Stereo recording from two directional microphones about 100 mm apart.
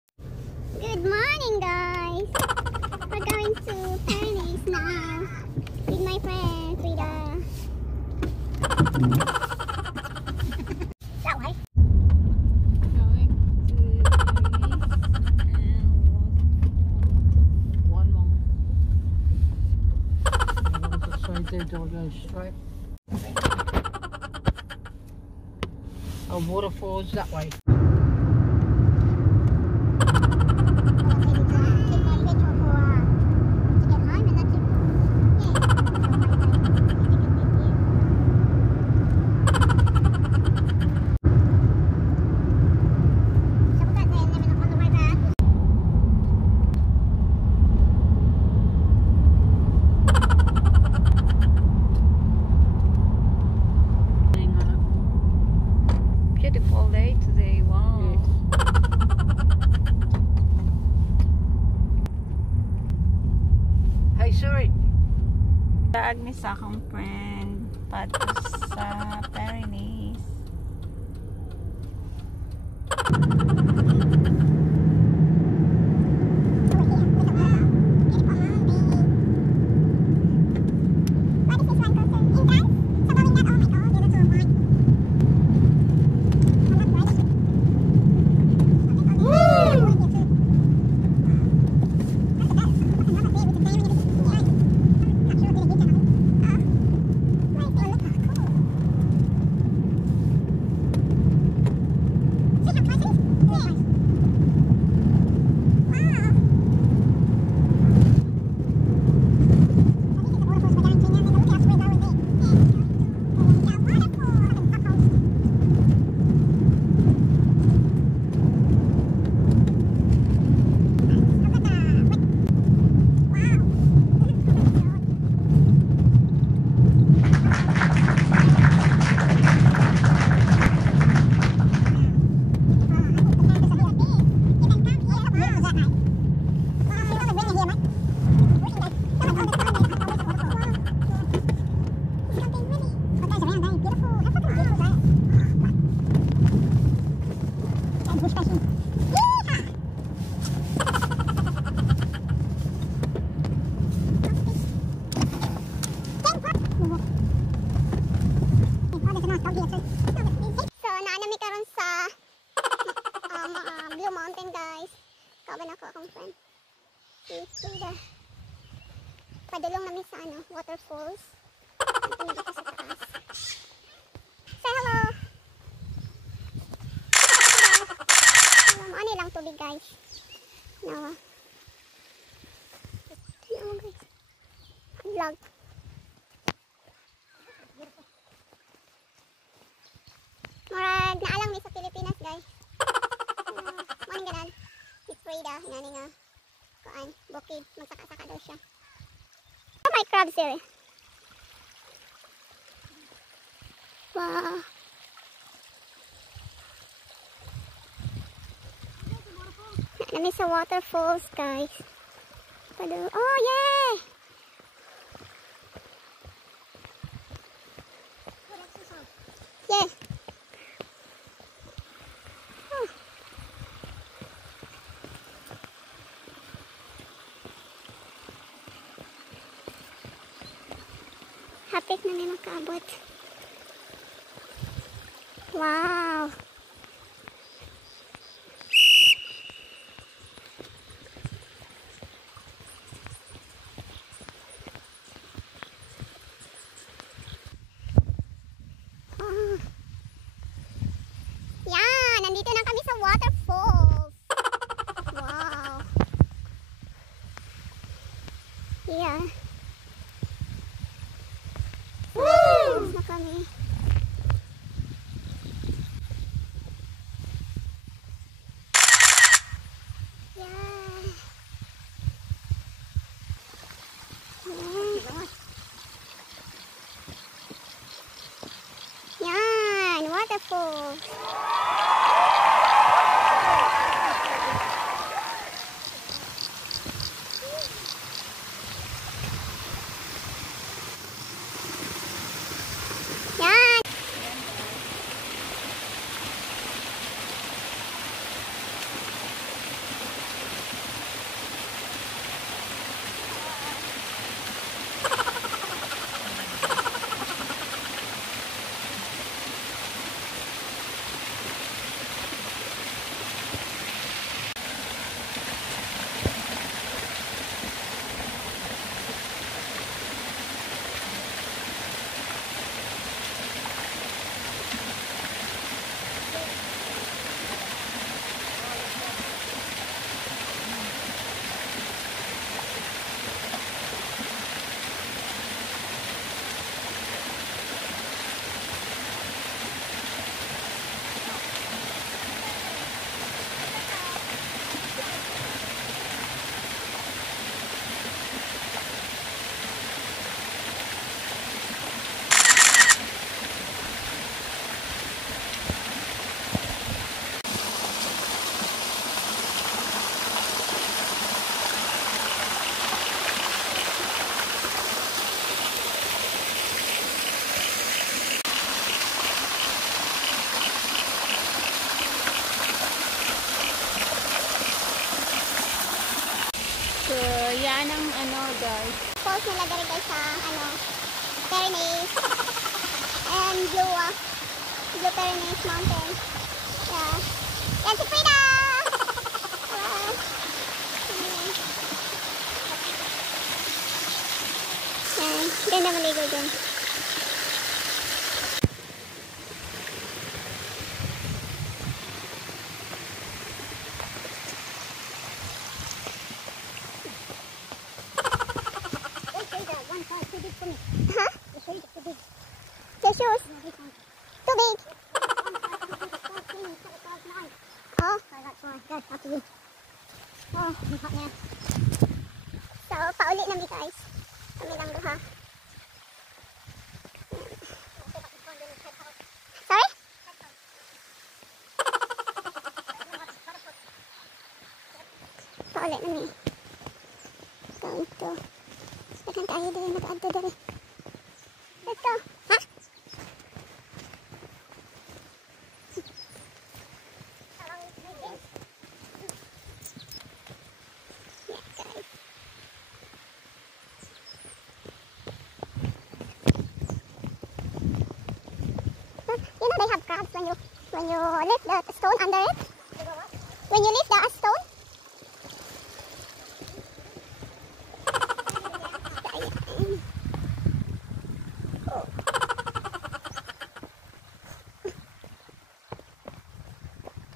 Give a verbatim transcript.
Good morning, guys. We're going to Paris now with my friends, with uh Ra ngoài. Going to Paris and one moment. It's right there, don't go straight. A waterfalls that way. Beautiful day today, wow. Yes. Hey, sorry. Agnes akong friend pato sa Paris. Padulong namin sa ano, waterfalls. Ang dito sa taas. Say hello! Ano lang tubig, guys. No. Ano guys? Vlog. Marag naalang may sa Pilipinas, guys. Uh, Morning ganan. Si Frida, hinani nga. Kuan, bukid. Magsaka-saka daw siya. Oh, my crabs here. Wow. Nami sa waterfalls, guys. Padu oh, yeah! Yeah. Oh. Hapit na may makaabot. Wow! Yan, nandito na kami sa waterfalls. Wow. Yeah. Waterfalls na kami. Yan, waterfalls. Yan. Yan ang ano guys. Falls nila dari guys sa ano Pyrenees and Blue uh, Blue Pyrenees Mountain. Yeah. Yan si Frida! Wow. Hmm. Yan. Ganda maligo dun. Huh? The shoes? Too big. Oh, that's why. That's up to you. Oh, hot na. So, pauli namin guys. Kami lang duha. Sorry? Pauli namin. Going to. Dakan tayo din. Nag-adto dari. Let's go. Ha? You know they have crabs when you when you lift the stone under it. When you lift the stone.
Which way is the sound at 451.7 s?
30° right (ahead or behind).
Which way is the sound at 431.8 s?
Centre (ahead or behind).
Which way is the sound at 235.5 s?
20° left (ahead or behind).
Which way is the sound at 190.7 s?
5° right (ahead or behind).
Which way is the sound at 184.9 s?
15° right (ahead or behind).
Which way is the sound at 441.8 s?
20° left (ahead or behind).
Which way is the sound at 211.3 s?
10° left (ahead or behind).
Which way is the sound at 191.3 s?
5° left (ahead or behind).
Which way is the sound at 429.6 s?
5° right (ahead or behind).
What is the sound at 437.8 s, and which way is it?
Wild animals, 35° left (ahead or behind).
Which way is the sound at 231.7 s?
15° left (ahead or behind).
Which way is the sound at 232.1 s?
5° right (ahead or behind).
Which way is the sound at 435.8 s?
10° left (ahead or behind).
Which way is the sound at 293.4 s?
5° left (ahead or behind).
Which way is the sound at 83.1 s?
5° right (ahead or behind).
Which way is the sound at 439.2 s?
45° left (ahead or behind).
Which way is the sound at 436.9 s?
55° right (ahead or behind).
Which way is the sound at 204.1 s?
15° right (ahead or behind).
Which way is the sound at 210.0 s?
15° left (ahead or behind).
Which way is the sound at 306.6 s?
Centre (ahead or behind).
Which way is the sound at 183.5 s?
5° left (ahead or behind).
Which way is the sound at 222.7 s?
Centre (ahead or behind).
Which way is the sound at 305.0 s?
Centre (ahead or behind).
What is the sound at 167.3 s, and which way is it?
Speech, 5° left (ahead or behind).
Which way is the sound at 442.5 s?
45° left (ahead or behind).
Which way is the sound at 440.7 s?
90° right.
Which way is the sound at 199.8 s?
Centre (ahead or behind).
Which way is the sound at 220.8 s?
90° right.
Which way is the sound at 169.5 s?
Centre (ahead or behind).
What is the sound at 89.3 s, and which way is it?
Cat, centre (ahead or behind).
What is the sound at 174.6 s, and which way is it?
Dog, 10° right (ahead or behind).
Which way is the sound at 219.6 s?
25° left (ahead or behind).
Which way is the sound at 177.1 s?
Centre (ahead or behind).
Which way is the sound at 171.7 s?
Centre (ahead or behind).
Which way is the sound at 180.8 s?
10° right (ahead or behind).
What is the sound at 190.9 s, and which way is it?
Child singing, 5° right (ahead or behind).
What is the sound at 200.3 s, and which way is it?
Speech, 10° left (ahead or behind).